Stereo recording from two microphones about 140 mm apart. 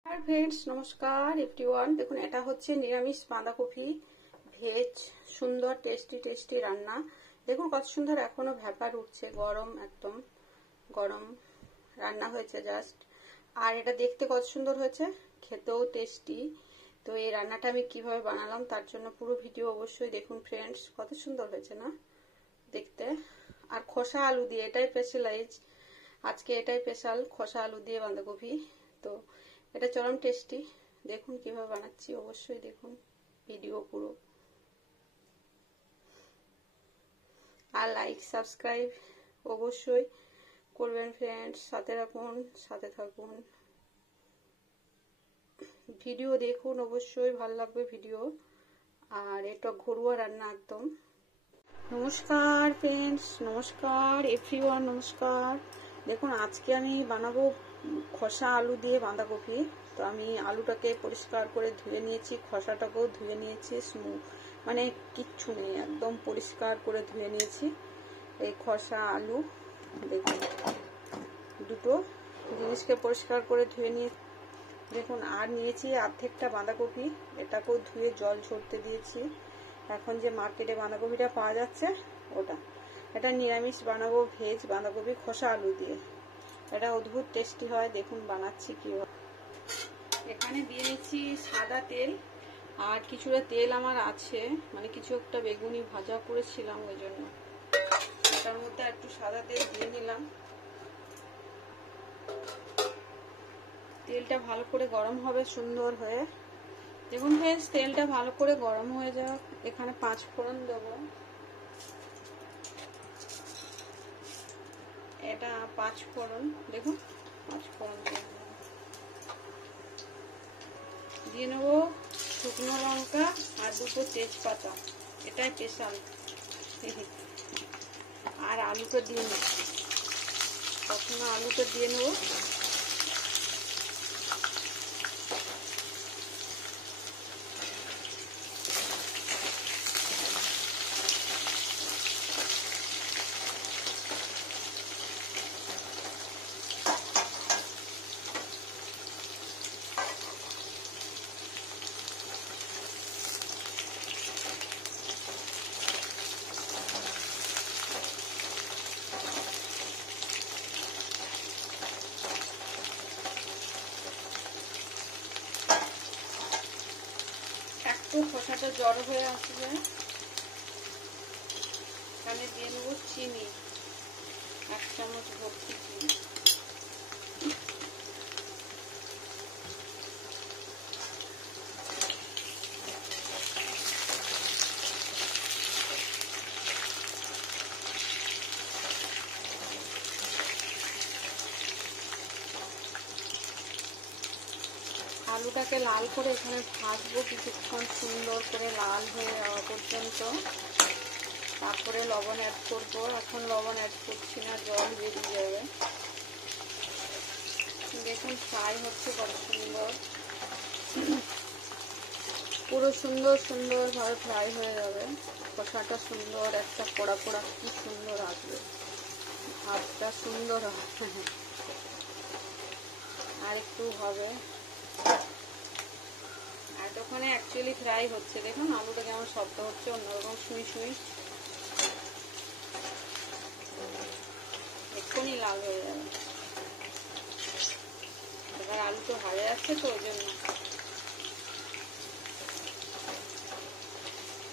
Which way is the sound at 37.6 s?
25° right (ahead or behind).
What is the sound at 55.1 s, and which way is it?
Speech, 30° right (ahead or behind).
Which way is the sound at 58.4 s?
20° right (ahead or behind).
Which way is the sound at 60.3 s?
20° right (ahead or behind).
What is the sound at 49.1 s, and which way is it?
Speech, 25° right (ahead or behind).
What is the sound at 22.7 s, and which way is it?
Speech, 25° right (ahead or behind).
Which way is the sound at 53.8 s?
40° right (ahead or behind).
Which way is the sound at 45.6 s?
25° right (ahead or behind).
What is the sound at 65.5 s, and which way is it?
Speech, 20° right (ahead or behind).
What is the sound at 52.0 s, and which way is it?
Speech, 20° right (ahead or behind).